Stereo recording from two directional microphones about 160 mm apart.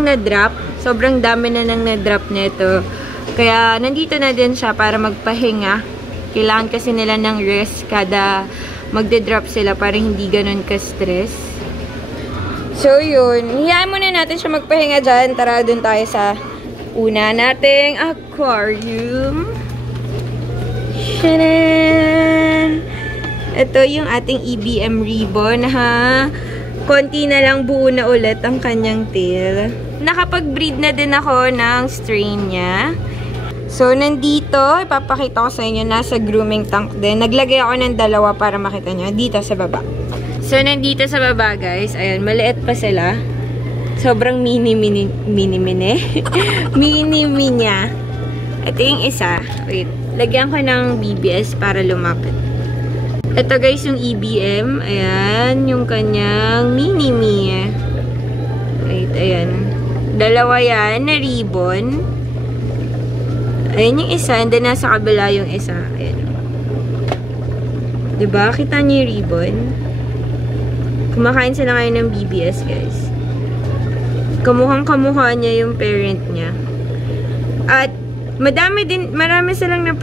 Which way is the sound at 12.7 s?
Centre (ahead or behind).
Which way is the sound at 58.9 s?
5° left (ahead or behind).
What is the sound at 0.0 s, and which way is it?
A woman's voice, 5° right (ahead or behind).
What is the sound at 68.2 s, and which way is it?
Speech, centre (ahead or behind).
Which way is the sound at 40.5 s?
Centre (ahead or behind).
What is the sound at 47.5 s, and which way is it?
Speech, 15° left (ahead or behind).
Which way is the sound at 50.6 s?
Centre (ahead or behind).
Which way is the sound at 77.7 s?
Centre (ahead or behind).